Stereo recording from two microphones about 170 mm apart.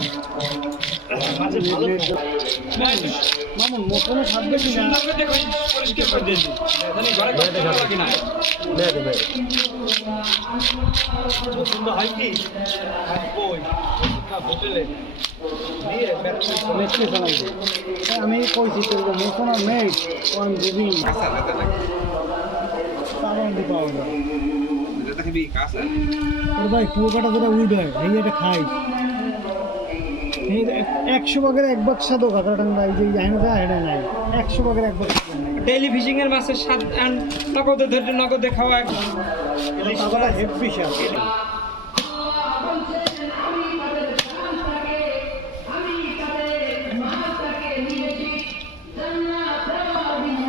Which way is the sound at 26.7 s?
50° right (ahead or behind).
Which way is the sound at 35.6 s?
70° left (ahead or behind).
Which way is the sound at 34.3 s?
55° right (ahead or behind).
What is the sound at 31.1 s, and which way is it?
Speech, 50° right (ahead or behind).